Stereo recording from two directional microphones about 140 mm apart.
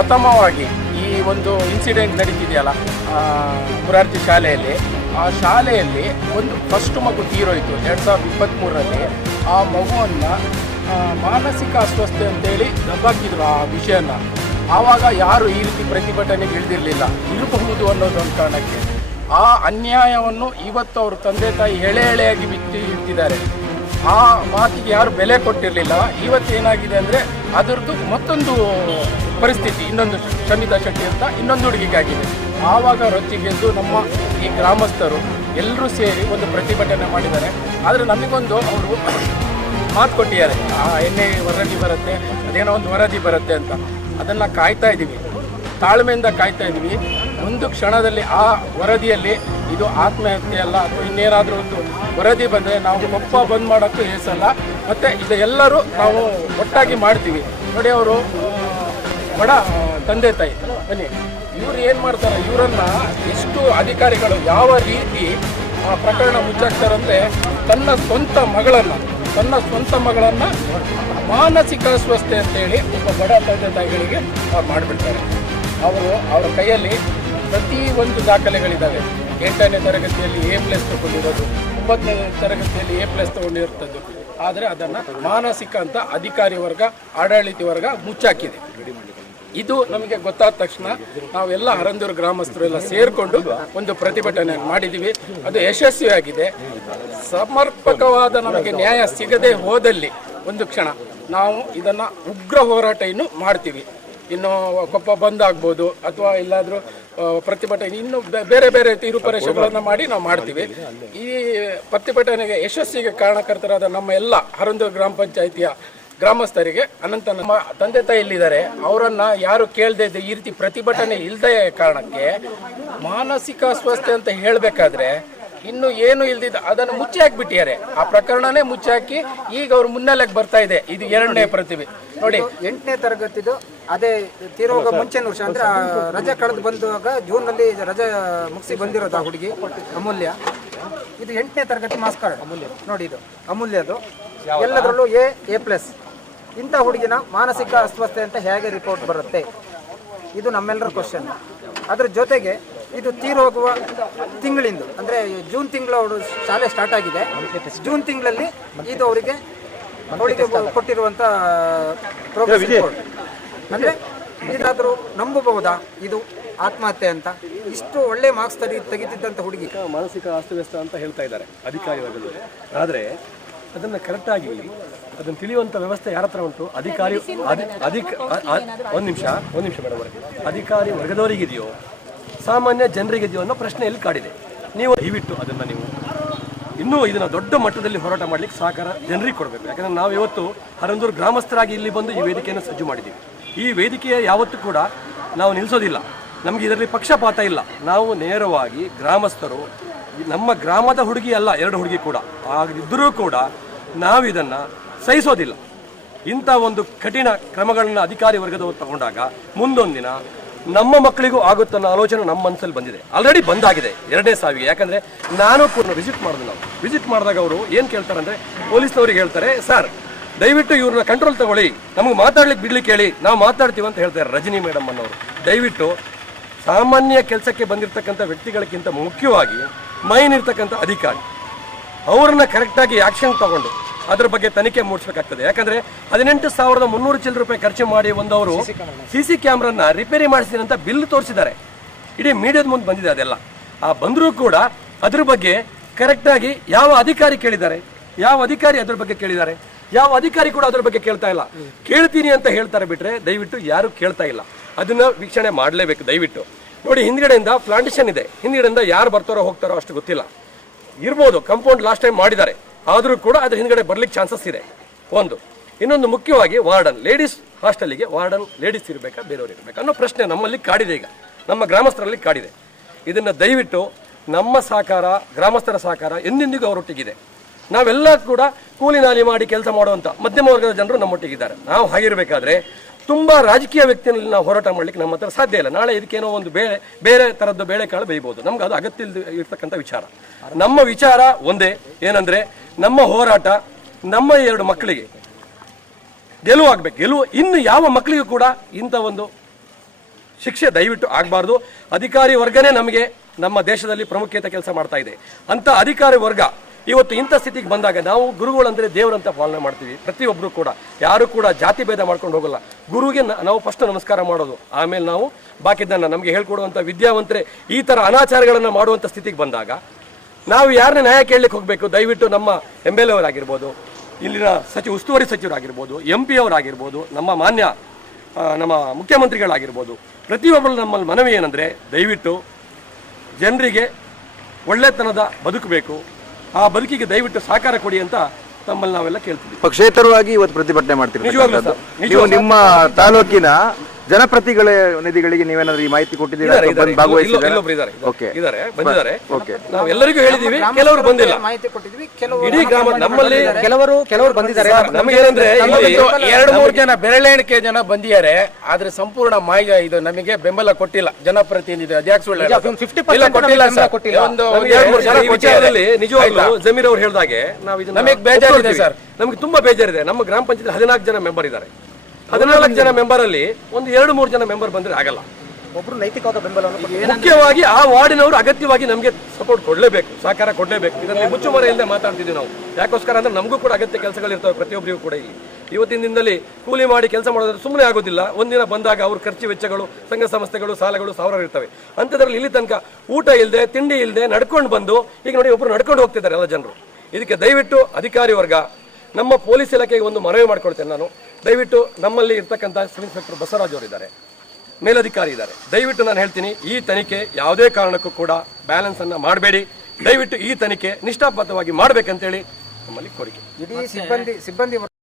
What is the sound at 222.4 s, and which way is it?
Speech, 10° left (ahead or behind).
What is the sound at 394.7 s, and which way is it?
Speech, 10° left (ahead or behind).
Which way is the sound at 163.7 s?
15° left (ahead or behind).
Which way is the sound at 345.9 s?
15° left (ahead or behind).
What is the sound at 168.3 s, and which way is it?
Speech, 10° left (ahead or behind).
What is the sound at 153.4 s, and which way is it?
Speech, 25° left (ahead or behind).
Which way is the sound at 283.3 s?
25° left (ahead or behind).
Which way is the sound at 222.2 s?
25° left (ahead or behind).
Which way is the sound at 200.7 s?
25° left (ahead or behind).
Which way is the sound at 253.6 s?
15° left (ahead or behind).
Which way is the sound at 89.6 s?
15° left (ahead or behind).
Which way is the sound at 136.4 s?
20° left (ahead or behind).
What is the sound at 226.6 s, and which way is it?
A man's voice, 25° left (ahead or behind).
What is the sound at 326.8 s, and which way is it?
A man's voice, 25° left (ahead or behind).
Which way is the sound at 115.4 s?
10° left (ahead or behind).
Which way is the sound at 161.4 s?
20° left (ahead or behind).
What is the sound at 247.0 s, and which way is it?
A man's voice, 10° left (ahead or behind).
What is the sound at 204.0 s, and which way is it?
A man's voice, 20° left (ahead or behind).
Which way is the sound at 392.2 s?
10° left (ahead or behind).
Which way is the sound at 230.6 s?
15° left (ahead or behind).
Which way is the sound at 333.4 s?
15° left (ahead or behind).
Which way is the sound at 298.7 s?
10° left (ahead or behind).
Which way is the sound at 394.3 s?
20° left (ahead or behind).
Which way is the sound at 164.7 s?
25° left (ahead or behind).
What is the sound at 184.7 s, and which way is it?
A man's voice, 10° left (ahead or behind).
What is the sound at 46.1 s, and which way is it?
A man's voice, 10° left (ahead or behind).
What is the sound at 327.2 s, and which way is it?
A man's voice, 10° left (ahead or behind).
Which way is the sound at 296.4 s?
15° left (ahead or behind).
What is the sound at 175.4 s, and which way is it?
A man's voice, 15° left (ahead or behind).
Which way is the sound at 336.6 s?
15° left (ahead or behind).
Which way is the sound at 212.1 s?
20° left (ahead or behind).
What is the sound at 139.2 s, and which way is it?
Speech, 15° left (ahead or behind).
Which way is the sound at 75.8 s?
15° left (ahead or behind).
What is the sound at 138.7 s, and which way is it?
Speech, 15° left (ahead or behind).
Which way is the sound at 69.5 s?
15° left (ahead or behind).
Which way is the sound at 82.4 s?
15° left (ahead or behind).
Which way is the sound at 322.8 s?
15° left (ahead or behind).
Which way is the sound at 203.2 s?
10° left (ahead or behind).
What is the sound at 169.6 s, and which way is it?
A man's voice, 15° left (ahead or behind).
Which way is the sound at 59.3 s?
20° left (ahead or behind).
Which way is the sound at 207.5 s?
20° left (ahead or behind).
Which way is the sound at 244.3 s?
25° left (ahead or behind).